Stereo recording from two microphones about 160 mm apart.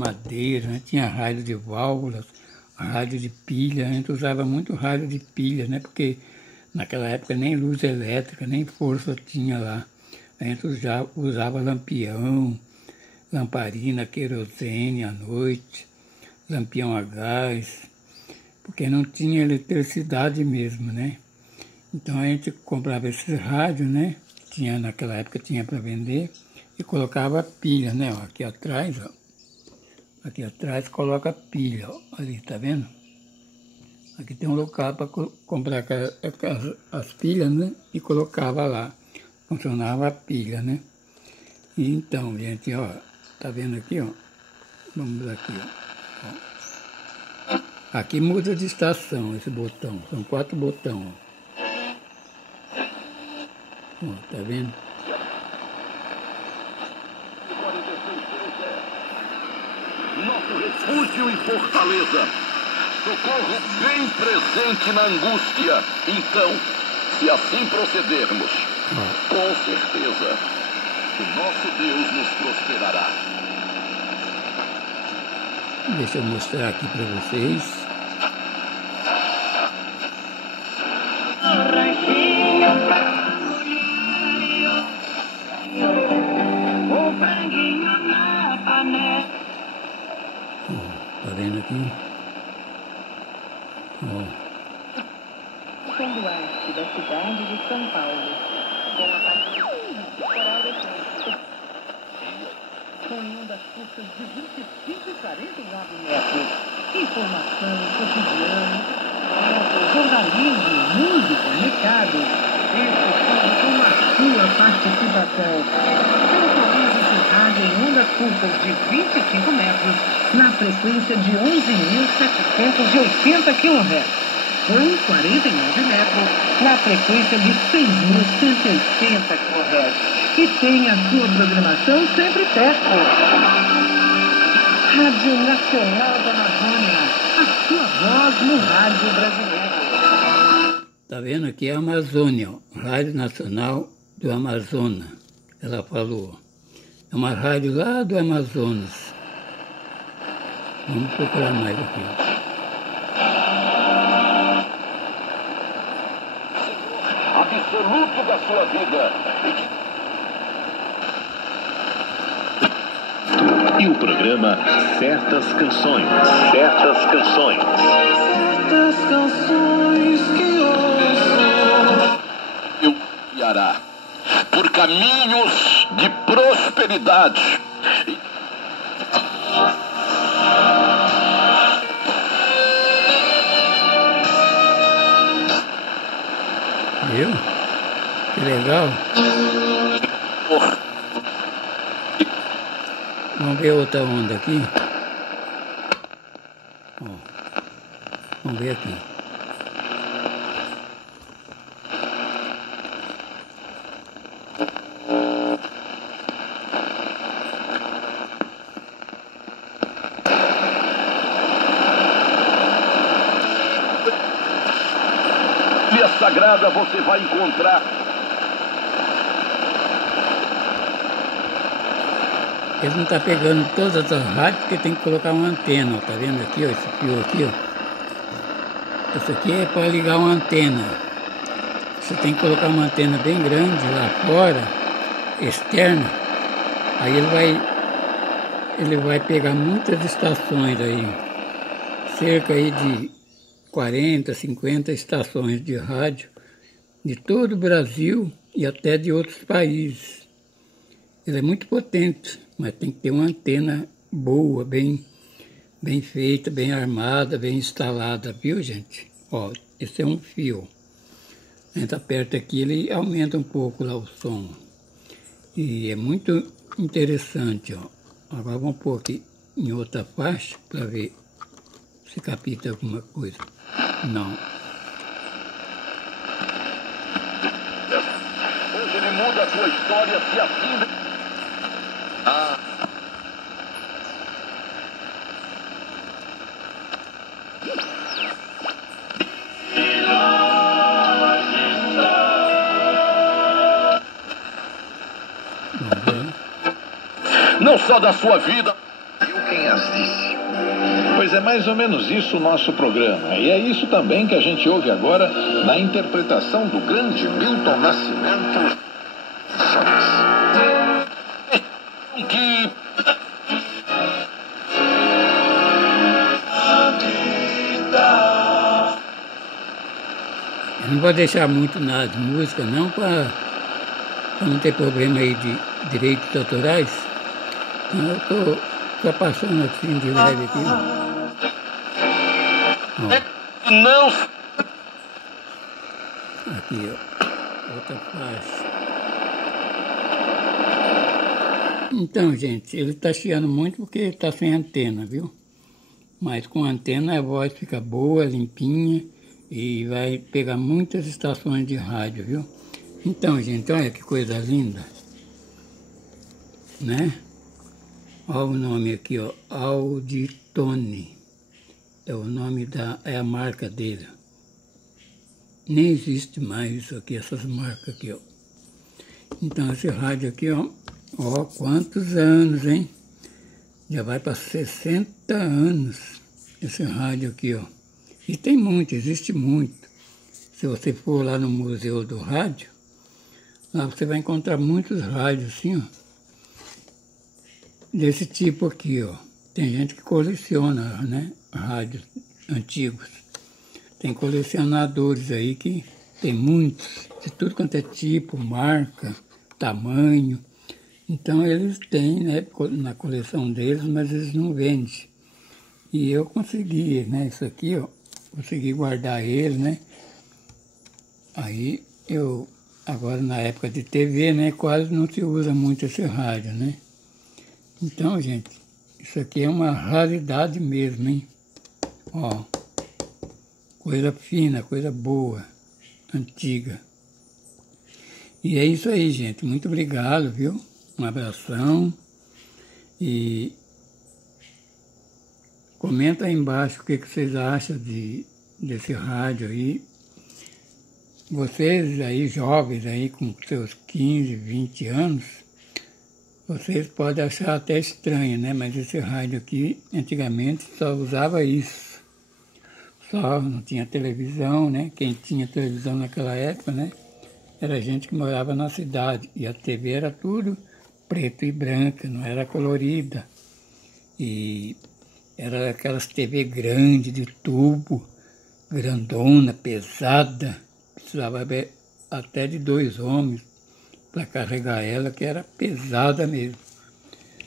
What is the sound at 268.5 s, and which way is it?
Speech, 25° right (ahead or behind).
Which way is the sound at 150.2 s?
50° left (ahead or behind).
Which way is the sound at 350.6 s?
25° right (ahead or behind).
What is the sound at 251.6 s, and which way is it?
Speech, 25° right (ahead or behind).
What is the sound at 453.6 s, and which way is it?
Speech, 15° right (ahead or behind).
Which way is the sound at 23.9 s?
15° right (ahead or behind).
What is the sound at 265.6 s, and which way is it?
Speech, 35° right (ahead or behind).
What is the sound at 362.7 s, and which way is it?
Speech, 5° left (ahead or behind).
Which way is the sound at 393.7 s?
35° right (ahead or behind).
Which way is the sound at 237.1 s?
55° left (ahead or behind).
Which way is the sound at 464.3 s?
20° right (ahead or behind).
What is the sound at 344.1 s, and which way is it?
Speech, 20° right (ahead or behind).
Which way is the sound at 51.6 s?
45° left (ahead or behind).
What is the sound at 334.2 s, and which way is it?
Vehicle, 50° left (ahead or behind).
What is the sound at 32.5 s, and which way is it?
Speech, 10° right (ahead or behind).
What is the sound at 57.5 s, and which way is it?
Speech, 45° left (ahead or behind).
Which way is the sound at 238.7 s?
50° left (ahead or behind).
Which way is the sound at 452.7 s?
15° right (ahead or behind).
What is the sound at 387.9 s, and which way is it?
Speech, 25° right (ahead or behind).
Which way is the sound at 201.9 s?
45° left (ahead or behind).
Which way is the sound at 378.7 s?
20° right (ahead or behind).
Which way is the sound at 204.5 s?
45° left (ahead or behind).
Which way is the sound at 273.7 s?
50° left (ahead or behind).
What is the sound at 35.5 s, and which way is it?
Speech, 25° right (ahead or behind).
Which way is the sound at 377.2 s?
Centre (ahead or behind).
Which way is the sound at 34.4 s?
10° left (ahead or behind).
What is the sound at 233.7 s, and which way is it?
Speech, 50° left (ahead or behind).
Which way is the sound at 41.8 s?
20° right (ahead or behind).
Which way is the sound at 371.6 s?
20° right (ahead or behind).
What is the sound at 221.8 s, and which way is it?
Vehicle, 45° left (ahead or behind).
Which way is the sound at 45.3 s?
30° left (ahead or behind).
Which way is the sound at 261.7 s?
20° right (ahead or behind).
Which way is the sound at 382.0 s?
25° right (ahead or behind).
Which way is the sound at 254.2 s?
25° right (ahead or behind).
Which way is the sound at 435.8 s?
10° right (ahead or behind).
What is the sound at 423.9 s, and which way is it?
Speech, 25° right (ahead or behind).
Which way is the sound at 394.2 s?
25° right (ahead or behind).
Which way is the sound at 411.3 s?
25° right (ahead or behind).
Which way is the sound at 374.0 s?
20° right (ahead or behind).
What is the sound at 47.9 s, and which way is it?
Speech, 20° right (ahead or behind).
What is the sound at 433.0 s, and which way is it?
Speech, 25° right (ahead or behind).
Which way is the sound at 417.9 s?
25° right (ahead or behind).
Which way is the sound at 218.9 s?
45° left (ahead or behind).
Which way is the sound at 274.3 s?
50° left (ahead or behind).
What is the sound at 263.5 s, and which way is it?
Speech, 25° right (ahead or behind).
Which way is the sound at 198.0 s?
50° left (ahead or behind).